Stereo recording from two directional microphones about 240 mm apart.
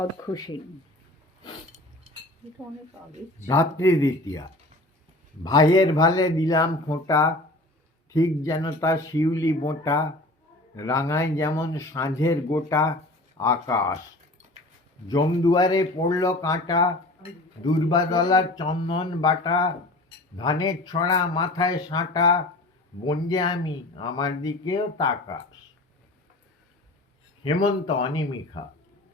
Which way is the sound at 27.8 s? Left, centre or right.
Centre.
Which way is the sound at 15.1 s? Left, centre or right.
Centre.